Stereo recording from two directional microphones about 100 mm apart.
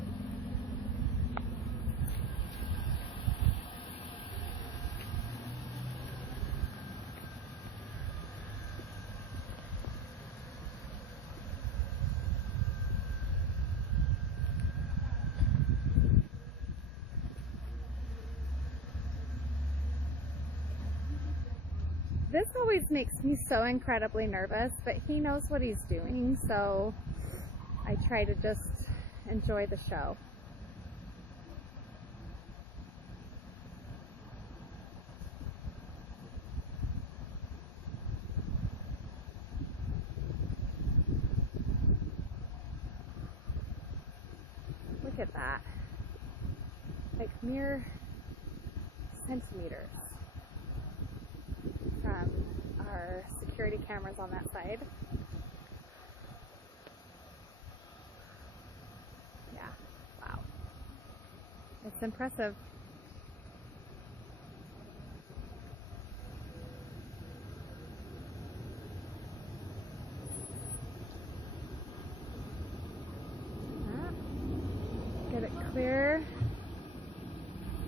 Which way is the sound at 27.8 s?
25° right (ahead or behind).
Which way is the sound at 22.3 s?
25° right (ahead or behind).